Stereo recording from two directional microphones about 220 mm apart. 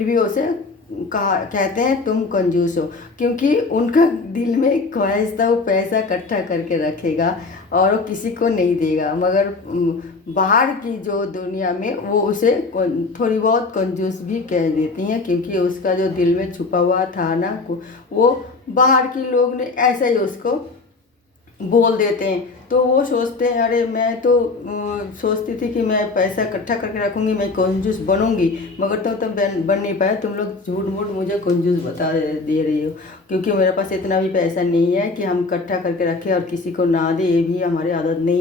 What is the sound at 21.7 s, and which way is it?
Speech, 40° left (ahead or behind).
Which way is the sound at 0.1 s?
35° left (ahead or behind).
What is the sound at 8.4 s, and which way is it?
Speech, 35° left (ahead or behind).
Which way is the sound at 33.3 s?
35° left (ahead or behind).